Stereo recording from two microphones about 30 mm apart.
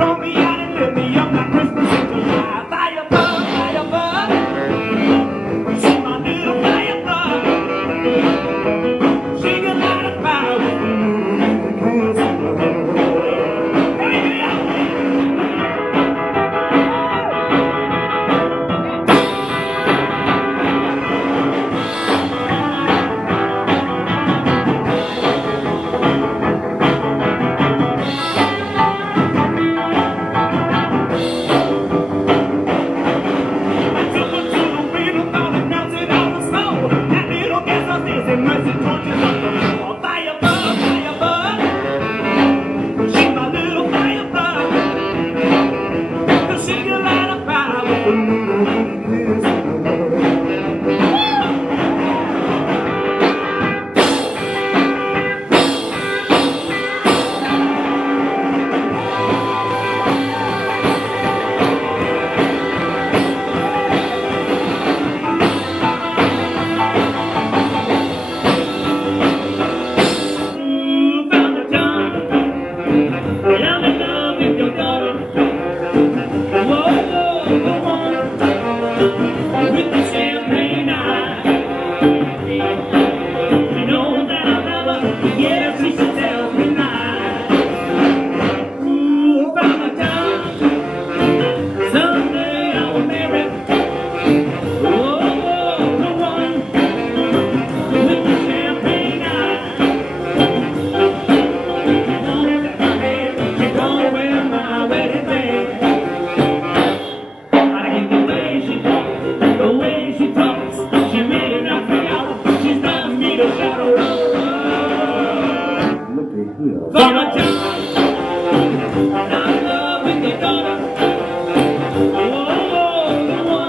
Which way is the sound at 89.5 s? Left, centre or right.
Right.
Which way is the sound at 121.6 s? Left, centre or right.
Right.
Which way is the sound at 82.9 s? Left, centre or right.
Right.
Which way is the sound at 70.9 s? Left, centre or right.
Right.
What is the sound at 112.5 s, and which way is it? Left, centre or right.
Music, right.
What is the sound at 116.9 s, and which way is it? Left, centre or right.
Music, right.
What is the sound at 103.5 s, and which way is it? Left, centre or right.
Music, right.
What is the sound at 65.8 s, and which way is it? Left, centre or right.
Music, right.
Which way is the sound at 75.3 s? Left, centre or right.
Right.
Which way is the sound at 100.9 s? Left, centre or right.
Right.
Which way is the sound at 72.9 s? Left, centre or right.
Right.